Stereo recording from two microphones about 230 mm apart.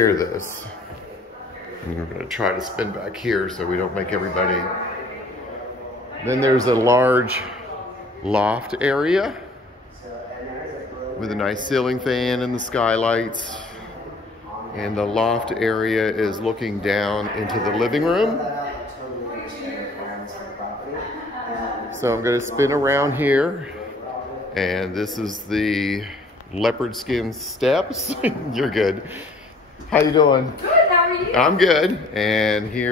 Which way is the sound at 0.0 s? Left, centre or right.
Centre.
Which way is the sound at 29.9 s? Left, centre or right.
Centre.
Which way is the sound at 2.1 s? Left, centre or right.
Centre.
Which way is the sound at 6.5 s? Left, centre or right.
Centre.